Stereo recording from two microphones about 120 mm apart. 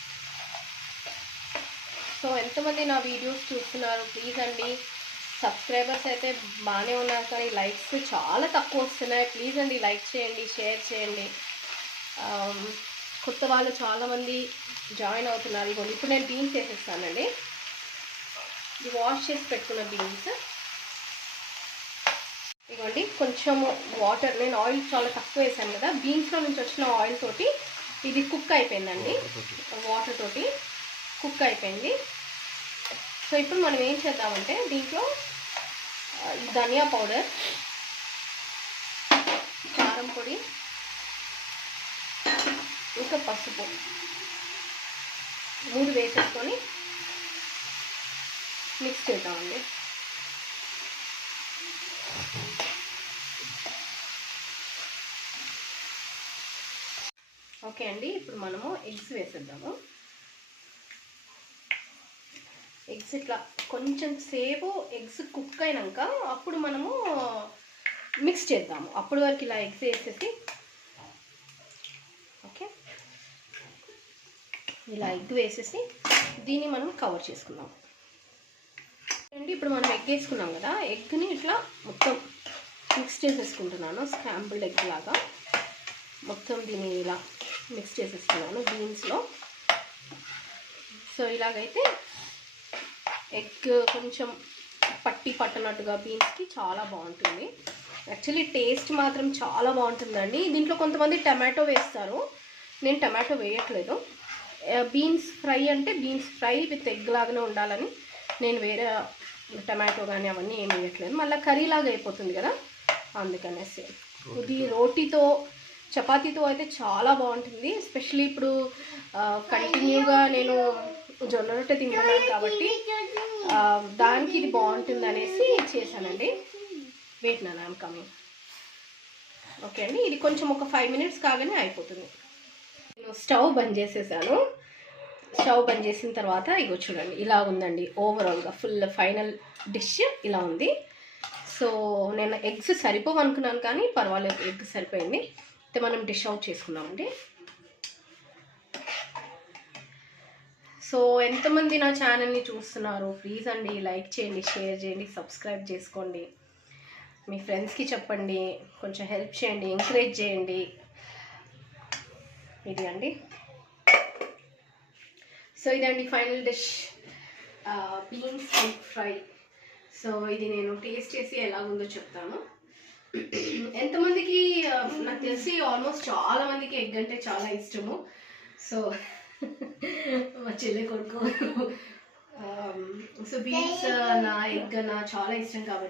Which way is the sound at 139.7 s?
85° right.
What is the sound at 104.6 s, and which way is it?
Speech, 30° right (ahead or behind).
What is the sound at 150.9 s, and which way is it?
Speech, 20° right (ahead or behind).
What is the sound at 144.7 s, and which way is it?
Speech, 50° right (ahead or behind).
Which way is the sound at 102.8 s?
25° right (ahead or behind).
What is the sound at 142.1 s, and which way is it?
Speech, 35° right (ahead or behind).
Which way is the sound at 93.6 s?
35° right (ahead or behind).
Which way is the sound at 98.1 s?
40° right (ahead or behind).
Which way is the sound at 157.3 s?
25° right (ahead or behind).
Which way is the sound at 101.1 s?
35° right (ahead or behind).